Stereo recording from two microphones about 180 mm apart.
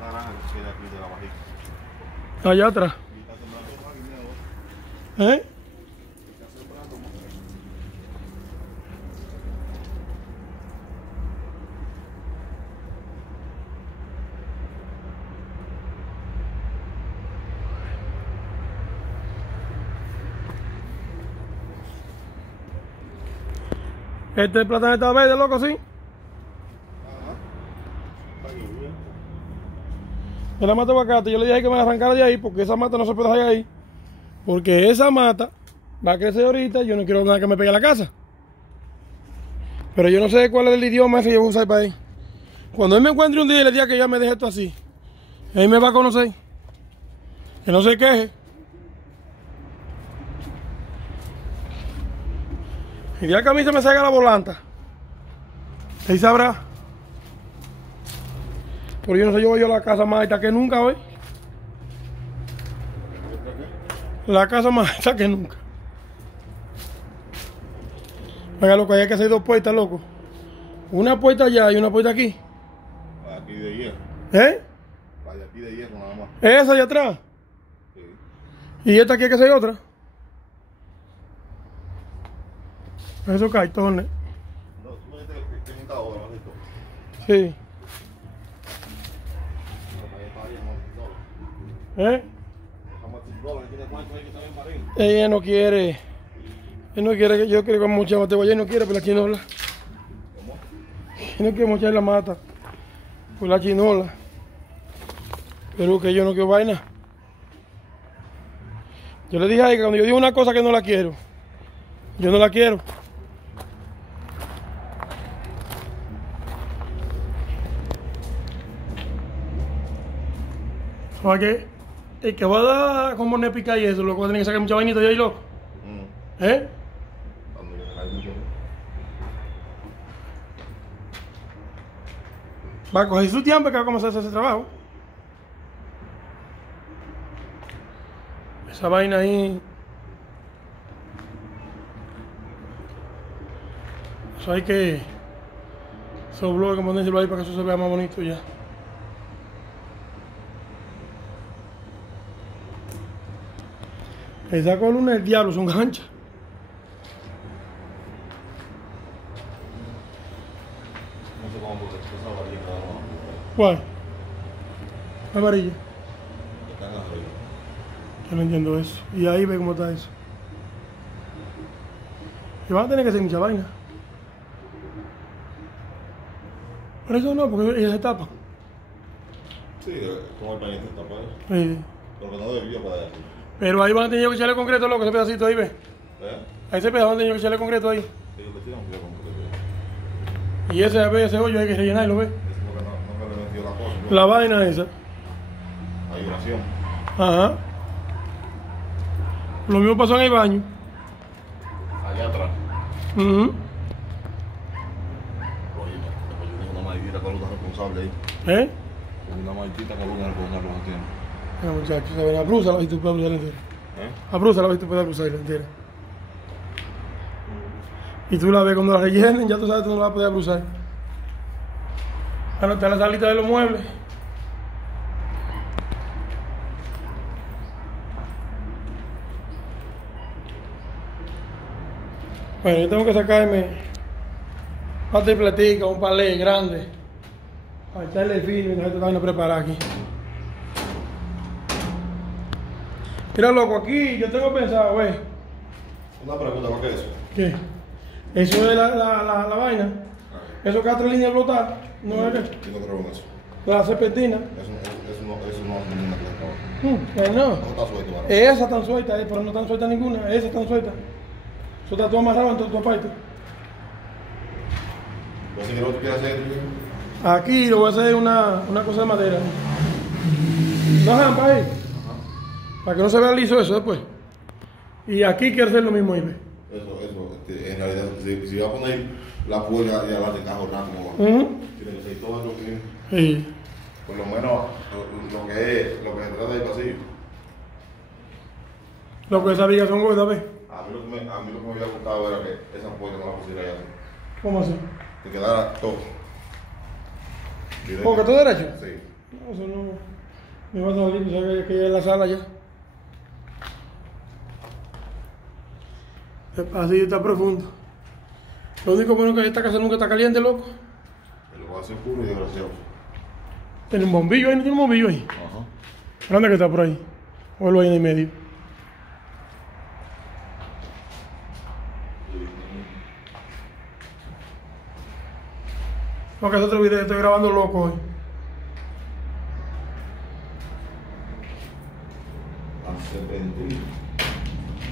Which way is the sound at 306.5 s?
15° right (ahead or behind).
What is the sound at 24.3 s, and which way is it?
Speech, 10° left (ahead or behind).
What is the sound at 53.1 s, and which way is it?
A man's voice, 5° right (ahead or behind).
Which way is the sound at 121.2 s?
15° right (ahead or behind).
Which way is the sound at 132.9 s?
10° right (ahead or behind).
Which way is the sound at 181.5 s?
15° right (ahead or behind).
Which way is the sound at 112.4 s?
5° right (ahead or behind).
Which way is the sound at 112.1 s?
10° left (ahead or behind).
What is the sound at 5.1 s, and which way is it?
Speech, 30° right (ahead or behind).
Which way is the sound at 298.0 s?
20° right (ahead or behind).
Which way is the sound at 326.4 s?
15° right (ahead or behind).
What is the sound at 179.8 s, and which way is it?
A man's voice, 50° right (ahead or behind).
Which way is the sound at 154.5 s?
15° right (ahead or behind).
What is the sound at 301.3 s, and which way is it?
A man's voice, 40° right (ahead or behind).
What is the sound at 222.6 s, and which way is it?
A man's voice, 10° right (ahead or behind).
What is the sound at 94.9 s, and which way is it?
Speech, centre (ahead or behind).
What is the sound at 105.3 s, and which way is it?
Speech, centre (ahead or behind).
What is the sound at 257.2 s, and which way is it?
A man's voice, 30° right (ahead or behind).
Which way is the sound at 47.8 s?
30° right (ahead or behind).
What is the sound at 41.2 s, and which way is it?
A man's voice, 15° right (ahead or behind).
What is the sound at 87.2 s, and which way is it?
Speech, 15° left (ahead or behind).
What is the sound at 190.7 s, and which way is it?
A man's voice, 5° right (ahead or behind).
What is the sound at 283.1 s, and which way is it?
Speech, centre (ahead or behind).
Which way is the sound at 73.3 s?
35° right (ahead or behind).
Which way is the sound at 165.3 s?
20° right (ahead or behind).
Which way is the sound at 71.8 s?
30° left (ahead or behind).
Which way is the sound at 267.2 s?
20° right (ahead or behind).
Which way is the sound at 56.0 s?
15° right (ahead or behind).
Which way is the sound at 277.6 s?
60° left (ahead or behind).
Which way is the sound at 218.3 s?
15° right (ahead or behind).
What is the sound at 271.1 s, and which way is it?
A man's voice, 30° right (ahead or behind).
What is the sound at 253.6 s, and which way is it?
A man's voice, 30° right (ahead or behind).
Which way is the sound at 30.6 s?
35° left (ahead or behind).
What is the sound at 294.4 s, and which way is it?
A man's voice, 15° right (ahead or behind).